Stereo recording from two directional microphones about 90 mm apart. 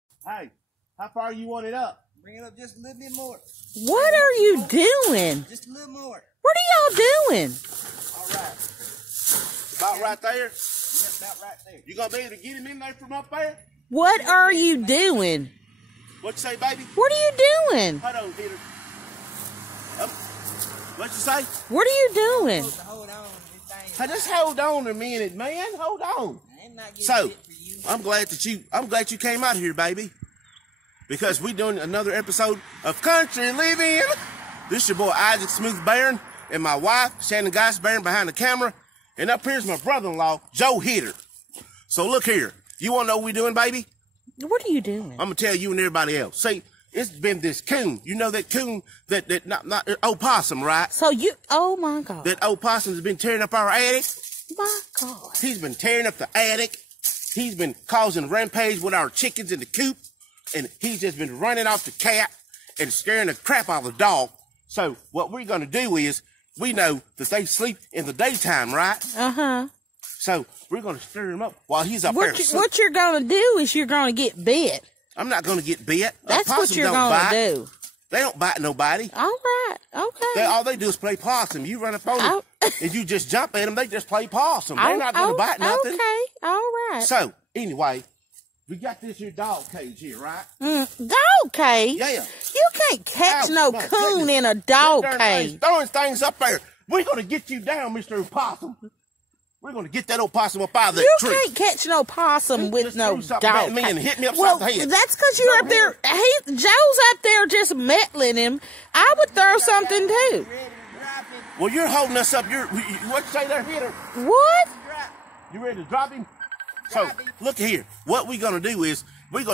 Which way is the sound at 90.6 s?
25° left (ahead or behind).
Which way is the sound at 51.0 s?
20° left (ahead or behind).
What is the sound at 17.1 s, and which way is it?
A woman's voice, 10° left (ahead or behind).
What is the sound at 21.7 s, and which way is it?
A woman's voice, 15° left (ahead or behind).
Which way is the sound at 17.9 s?
10° right (ahead or behind).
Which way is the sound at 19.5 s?
30° right (ahead or behind).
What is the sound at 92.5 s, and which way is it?
Speech, 25° left (ahead or behind).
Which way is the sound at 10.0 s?
5° right (ahead or behind).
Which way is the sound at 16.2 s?
5° right (ahead or behind).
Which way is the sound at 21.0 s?
5° right (ahead or behind).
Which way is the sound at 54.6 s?
40° left (ahead or behind).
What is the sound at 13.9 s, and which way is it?
A woman's voice, 15° left (ahead or behind).